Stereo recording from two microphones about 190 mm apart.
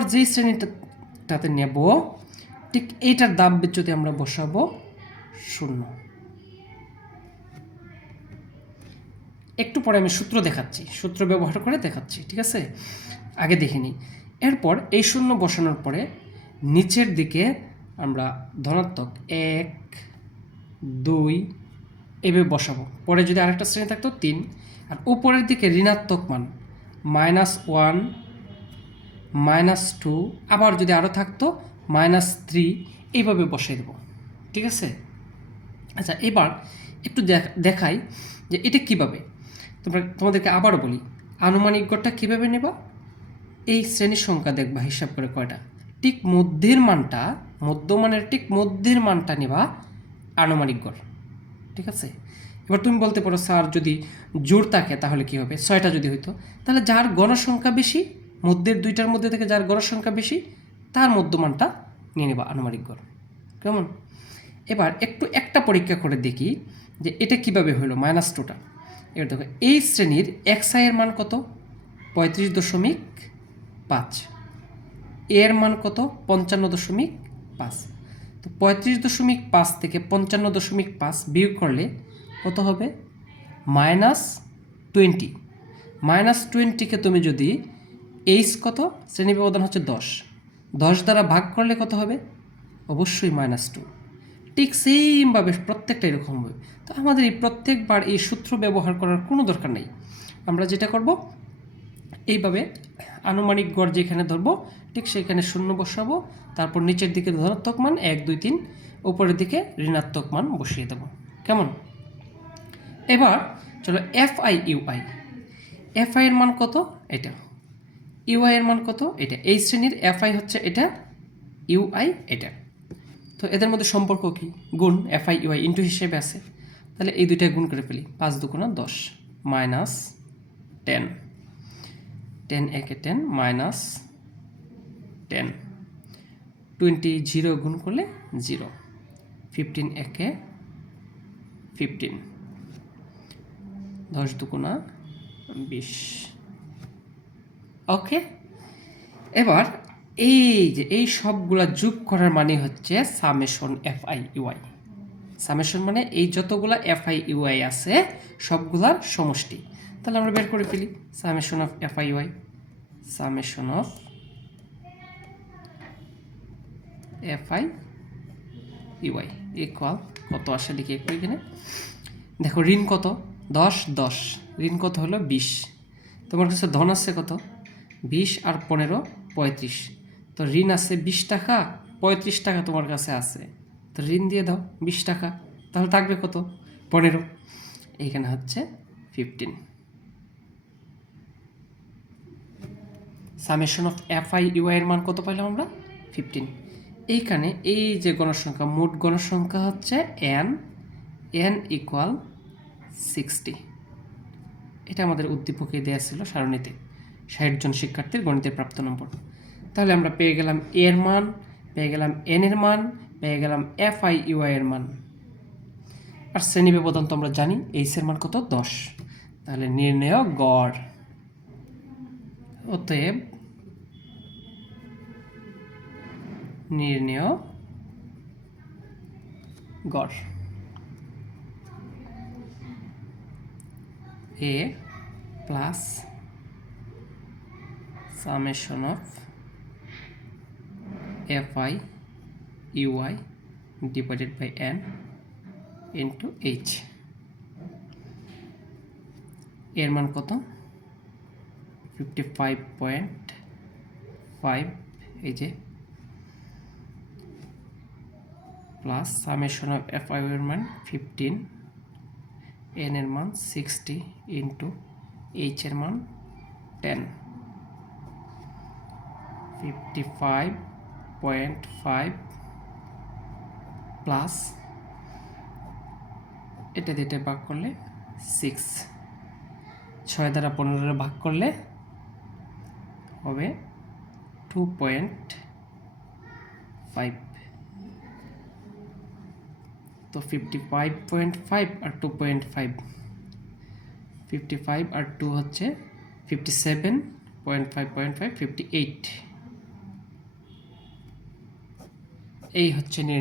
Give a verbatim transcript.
যে শ্রেণীটাতে নেব ঠিক এইটার দাব বিচ্যুতি আমরা বসাবো শূন্য। একটু পরে আমি সূত্র দেখাচ্ছি, সূত্র ব্যবহার করে দেখাচ্ছি, ঠিক আছে? আগে দেখে নিই। এরপর এই শূন্য বসানোর পরে নিচের দিকে আমরা ধনাত্মক এক দুই এভাবে বসাবো। পরে যদি আরেকটা শ্রেণী থাকতো তিন, আর উপরের দিকে ঋণাত্মক মান মাইনাস ওয়ান, মাইনাস টু, আবার যদি আরও থাকতো মাইনাস থ্রি, এইভাবে বসাই দেবো, ঠিক আছে? আচ্ছা, এবার একটু দেখাই যে এটা কীভাবে। তোমরা তোমাদেরকে আবারও বলি, আনুমানিক গড়টা কীভাবে নেবা? এই শ্রেণীর সংখ্যা দেখবা হিসাব করে কয়টা, ঠিক মধ্যের মানটা, মধ্যমানের ঠিক মধ্যের মানটা নেবা আনুমানিক গড়, ঠিক আছে? এবার তুমি বলতে পারো স্যার যদি জোড় থাকে তাহলে কী হবে? ছয়টা যদি হইতো তাহলে যার গণসংখ্যা বেশি, মধ্যের দুইটার মধ্যে থেকে যার গণসংখ্যা বেশি তার মধ্যমানটা নিয়ে নেবা আনুমানিক গড়, কেমন? এবার একটু একটা পরীক্ষা করে দেখি যে এটা কিভাবে হলো মাইনাস টুটা। এবার দেখো এই শ্রেণীর এক্স আইয়ের মান কত? পঁয়ত্রিশ দশমিক পাঁচ। এর মান কত? পঞ্চান্ন দশমিক পাঁচ। তো পঁয়ত্রিশ দশমিক পাঁচ থেকে পঞ্চান্ন দশমিক পাঁচ বিয়োগ করলে কত হবে? Minus twenty. মাইনাস টোয়েন্টিকে তুমি যদি এইচ কত, শ্রেণী ব্যবধান হচ্ছে দশ, দশ দ্বারা ভাগ করলে কত হবে? অবশ্যই মাইনাস টু। ঠিক সেইমভাবে প্রত্যেকটা এরকম হবে। তো আমাদের এই প্রত্যেকবার এই সূত্র ব্যবহার করার কোনো দরকার নেই। আমরা যেটা করব এইভাবে আনুমানিক গড় যেখানে ধরবো ঠিক সেখানে শূন্য বসাবো, তারপর নিচের দিকে ধনাত্মক মান এক দুই তিন, উপরের দিকে ঋণাত্মক মান বসিয়ে দেবো, কেমন? এবার চলো F I U I. F I এর মান কত? এটা। ইউ আই এর মান কত? এটা। এই শ্রেণীর এফ আই হচ্ছে এটা, ইউ আই এটা। তো এদের মধ্যে সম্পর্ক কি? গুণ। F I U I into হিসেবে আছে, তাহলে এই দুইটাই গুণ করে ফেলি। পাঁচ দুগুণা দশ, মাইনাস টেন, টেন একে ten, minus ten, twenty zero গুণ করলে জিরো, ফিফটিন একে ফিফটিন, দশ দুগুণা বিশ। ওকে, এবার এই যে এই সবগুলা যোগ করার মানে হচ্ছে summation F I UI. Summation মানে এই যতগুলা এফ আই ইউআই আছে সবগুলার সমষ্টি। তাহলে আমরা বের করে ফেলি summation of F I UI. Summation of F I UI equal কত আসে লিখে একটু এখানে দেখো ঋণ কত দশ দশ ঋণ কত হলো বিশ তোমার কাছে ধন আছে কত বিশ আর পনেরো পঁয়ত্রিশ তো ঋণ আছে বিশ টাকা পঁয়ত্রিশ টাকা তোমার কাছে আছে তো ঋণ দিয়ে দাও বিশ টাকা তাহলে থাকবে কত পনেরো এখানে হচ্ছে fifteen summation of F I UI এর মান কত পাইলাম আমরা ফিফটিন এইখানে এই যে গণসংখ্যা মোট গণসংখ্যা হচ্ছে এন এন ইকুয়াল সিক্সটি এটা আমাদের উদ্দীপকে দেওয়া ছিল সারণীতে ষাট জন শিক্ষার্থীর গণিতের প্রাপ্ত নম্বর তাহলে আমরা পেয়ে গেলাম এর মান পেয়ে গেলাম এন এর মান পেয়ে গেলাম এফ আই ইউআই এর মান আর শ্রেণী ব্যবধান তো আমরা জানি এইচ এর মান কত দশ তাহলে নির্ণেয় গড় অতএব নির্ণেয় গড় এ plus summation of F I UI divided by N into H এর মান কত ফিফটি ফাইভ পয়েন্ট ফাইভ এই যে plus summation of F I এর মান ফিফটিন এন এর মান সিক্সটি ইন্টু এইচ এর মান ten fifty five point five plus এটা দিয়ে ভাগ করলে সিক্স ছয় দ্বারা পনেরো ভাগ করলে হবে টু পয়েন্ট ফাইভ তো ফিফটি ফাইভ পয়েন্ট ফাইভ আর two point five fifty five আর টু হচ্ছে fifty seven point five point five fifty eight এই হচ্ছে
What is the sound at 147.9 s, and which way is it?
Speech, 40° left (ahead or behind).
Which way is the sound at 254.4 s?
45° left (ahead or behind).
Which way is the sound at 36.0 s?
45° left (ahead or behind).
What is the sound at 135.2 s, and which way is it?
A man's voice, 45° left (ahead or behind).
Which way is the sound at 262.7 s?
45° left (ahead or behind).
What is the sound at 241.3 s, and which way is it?
Speech, 50° left (ahead or behind).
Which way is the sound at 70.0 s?
45° left (ahead or behind).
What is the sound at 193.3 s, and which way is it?
Speech, 40° left (ahead or behind).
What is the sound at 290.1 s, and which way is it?
Speech, 45° left (ahead or behind).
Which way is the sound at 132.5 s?
45° left (ahead or behind).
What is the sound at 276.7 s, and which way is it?
A woman's voice, 40° left (ahead or behind).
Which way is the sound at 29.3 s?
45° left (ahead or behind).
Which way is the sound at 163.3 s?
45° left (ahead or behind).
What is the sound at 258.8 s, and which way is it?
Speech, 45° left (ahead or behind).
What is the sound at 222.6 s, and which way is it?
Speech, 45° left (ahead or behind).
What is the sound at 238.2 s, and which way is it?
Speech, 45° left (ahead or behind).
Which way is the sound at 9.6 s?
45° left (ahead or behind).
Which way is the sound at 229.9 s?
40° left (ahead or behind).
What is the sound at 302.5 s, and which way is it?
Speech, 45° left (ahead or behind).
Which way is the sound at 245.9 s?
45° left (ahead or behind).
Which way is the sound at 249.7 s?
45° left (ahead or behind).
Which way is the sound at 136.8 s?
45° left (ahead or behind).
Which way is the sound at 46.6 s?
45° left (ahead or behind).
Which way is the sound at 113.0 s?
45° left (ahead or behind).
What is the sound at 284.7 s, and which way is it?
Speech, 45° left (ahead or behind).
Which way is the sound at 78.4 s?
45° left (ahead or behind).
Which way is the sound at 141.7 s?
40° left (ahead or behind).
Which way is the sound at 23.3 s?
45° left (ahead or behind).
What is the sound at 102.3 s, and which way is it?
A woman's voice, 45° left (ahead or behind).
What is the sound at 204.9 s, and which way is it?
Speech, 45° left (ahead or behind).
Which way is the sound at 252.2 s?
45° left (ahead or behind).